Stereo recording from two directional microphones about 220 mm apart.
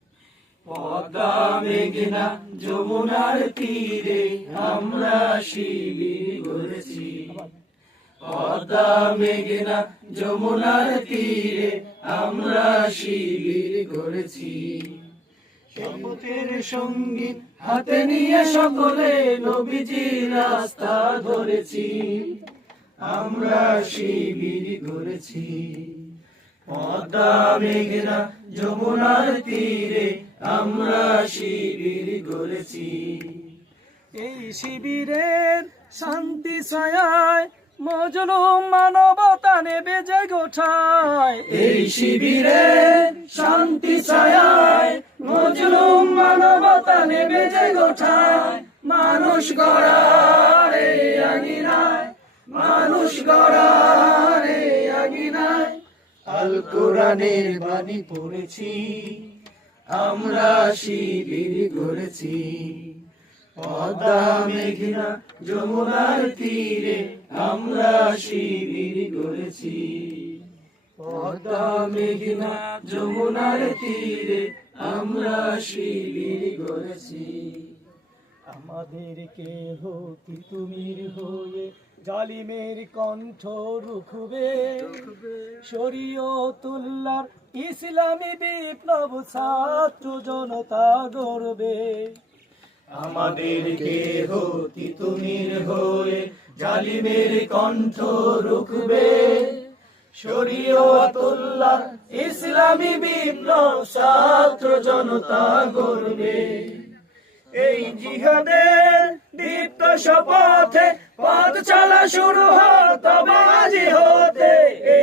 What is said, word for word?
পদ্মা মেঘনা যমুনার তীরে আমরা শিবির গড়েছি, পদ্মা মেঘনা যমুনার তীরে আমরা শিবির গড়েছি। শপথের সঙ্গীত হাতে নিয়ে সকলে নবীজির রাস্তা ধরেছি, আমরা শিবির গড়েছি। পদ্মা মেঘনা যমুনার তীরে আমরা শিবির গড়েছি। এই শিবিরের শান্তি ছায়ায় মজলুম মানবতা নেবে জেগে ওঠায়, এই শিবিরের শান্তি ছায়ায় মজলুম মানবতা নেবে জেগে ওঠায়। মানুষ গড়ার এই আঙিনায়, মানুষ গড়ার এই আঙিনায় আল কোরআনের বাণী পড়েছি, আমরা শিবির গড়েছি। পদ্মা মেঘনা যমুনার তীরে আমরা শিবির গড়েছি, পদ্মা মেঘনা যমুনার তীরে আমরা শিবির গড়েছি। আমাদেরকে হকি তুমির হয়ে জালিমের কণ্ঠ রুখবে, শরীয়তুল্লাহর ইসলামী বিপ্লব ছাত্র জনতা গড়বে। আমাদেরকে হকি তুমির হয়ে জালিমের কণ্ঠ রুখবে, শরীয়তুল্লাহর ইসলামী বিপ্লব ছাত্র জনতা গড়বে। এই জিহাদের দীপ্ত শপথে পথ চলা শুরু হয় তবে আজি হতে।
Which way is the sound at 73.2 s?
Centre (ahead or behind).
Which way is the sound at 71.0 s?
5° right (ahead or behind).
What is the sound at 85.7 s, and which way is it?
Mantra, 25° right (ahead or behind).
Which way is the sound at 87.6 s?
20° right (ahead or behind).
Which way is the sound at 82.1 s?
15° right (ahead or behind).